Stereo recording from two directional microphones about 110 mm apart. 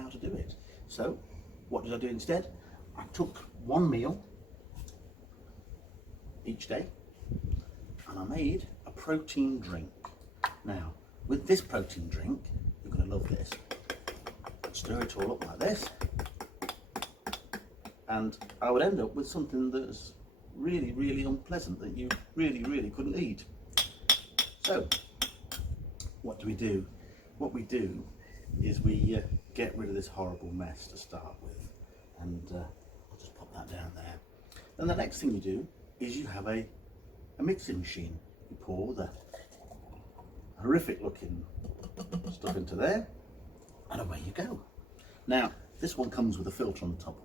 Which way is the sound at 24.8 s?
Centre (ahead or behind).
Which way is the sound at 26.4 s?
15° right (ahead or behind).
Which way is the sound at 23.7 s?
Centre (ahead or behind).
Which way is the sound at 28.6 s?
20° right (ahead or behind).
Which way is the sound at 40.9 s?
25° right (ahead or behind).